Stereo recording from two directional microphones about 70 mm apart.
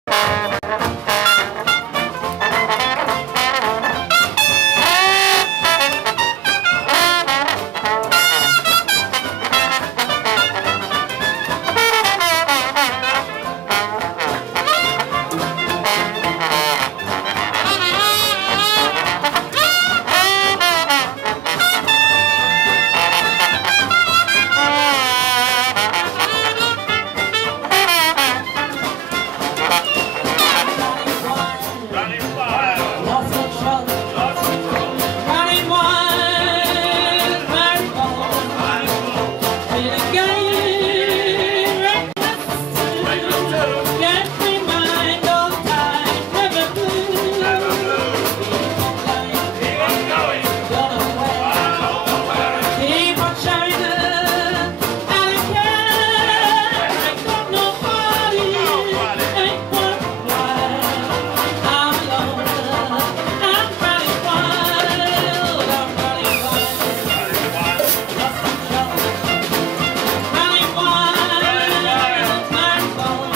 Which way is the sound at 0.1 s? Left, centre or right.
Left.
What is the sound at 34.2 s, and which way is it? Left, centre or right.
Music, left.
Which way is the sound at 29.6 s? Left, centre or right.
Centre.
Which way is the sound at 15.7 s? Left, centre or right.
Centre.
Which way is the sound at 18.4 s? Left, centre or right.
Left.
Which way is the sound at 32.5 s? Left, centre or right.
Left.